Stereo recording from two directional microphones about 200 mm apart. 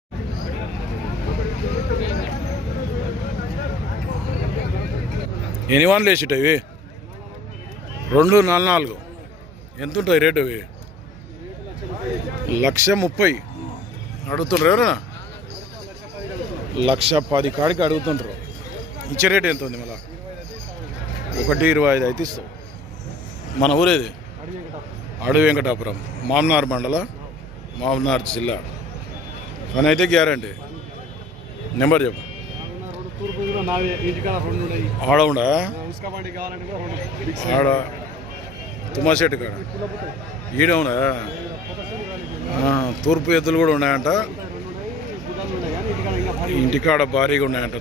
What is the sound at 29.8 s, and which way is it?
Speech, centre (ahead or behind).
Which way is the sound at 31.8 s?
5° left (ahead or behind).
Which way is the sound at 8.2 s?
15° right (ahead or behind).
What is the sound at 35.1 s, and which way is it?
Speech, 5° right (ahead or behind).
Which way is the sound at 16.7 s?
25° right (ahead or behind).